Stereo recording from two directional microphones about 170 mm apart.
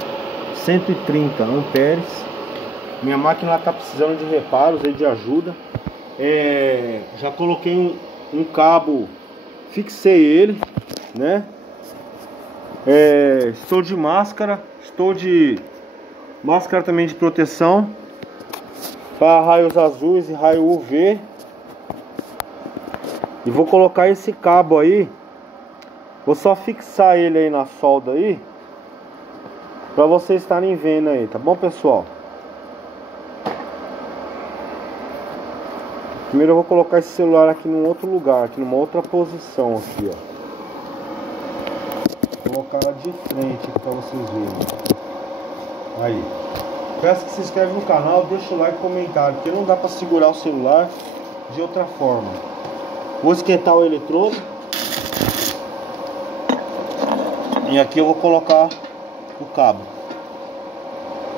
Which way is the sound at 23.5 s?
15° right (ahead or behind).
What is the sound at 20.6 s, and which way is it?
Speech, 20° right (ahead or behind).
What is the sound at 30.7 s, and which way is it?
Speech, 15° right (ahead or behind).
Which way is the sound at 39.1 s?
25° right (ahead or behind).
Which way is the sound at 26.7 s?
15° right (ahead or behind).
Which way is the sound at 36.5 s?
15° right (ahead or behind).